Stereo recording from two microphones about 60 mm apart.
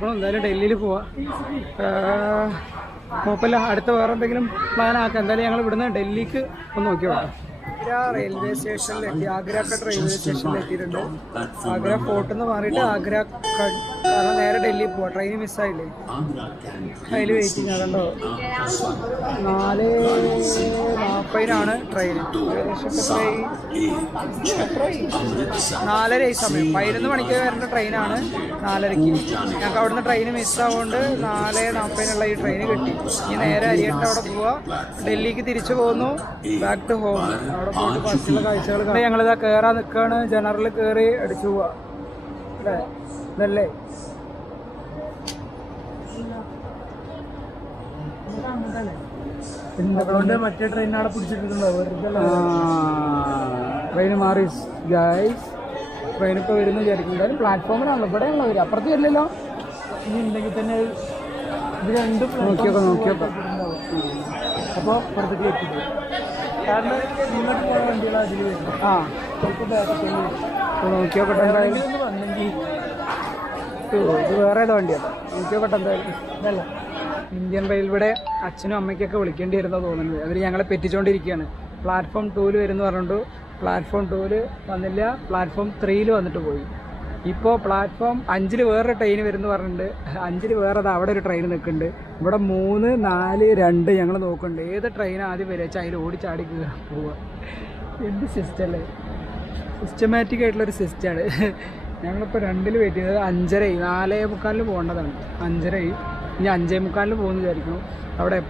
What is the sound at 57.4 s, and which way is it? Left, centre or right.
A man's voice, left.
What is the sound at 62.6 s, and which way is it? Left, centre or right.
A man's voice, left.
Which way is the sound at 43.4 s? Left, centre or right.
Left.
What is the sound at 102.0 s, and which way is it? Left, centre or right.
Speech, centre.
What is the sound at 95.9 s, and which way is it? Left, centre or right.
Speech, centre.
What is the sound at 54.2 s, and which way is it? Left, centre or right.
A man's voice, left.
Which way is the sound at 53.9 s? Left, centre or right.
Left.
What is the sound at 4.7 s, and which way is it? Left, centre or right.
Speech, centre.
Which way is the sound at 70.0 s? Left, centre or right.
Left.